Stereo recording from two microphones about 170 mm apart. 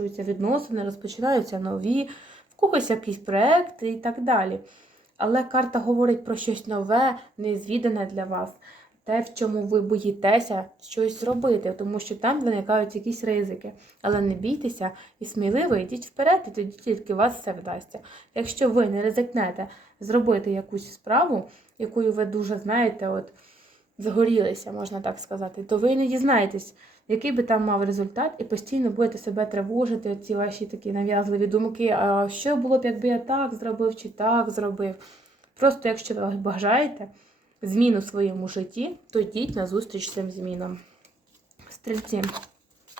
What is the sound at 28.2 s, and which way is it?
Speech, 50° right (ahead or behind).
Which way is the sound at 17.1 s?
30° right (ahead or behind).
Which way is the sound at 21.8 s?
40° right (ahead or behind).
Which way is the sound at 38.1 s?
40° right (ahead or behind).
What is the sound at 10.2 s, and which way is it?
Speech, 30° right (ahead or behind).